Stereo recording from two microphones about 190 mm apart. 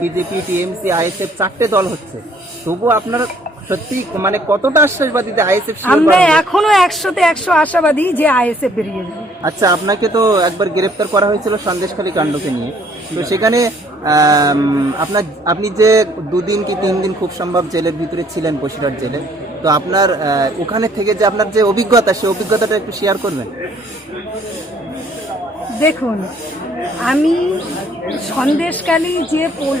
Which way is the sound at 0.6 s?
15° right (ahead or behind).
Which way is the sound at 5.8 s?
5° left (ahead or behind).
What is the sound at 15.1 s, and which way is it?
Speech, 20° right (ahead or behind).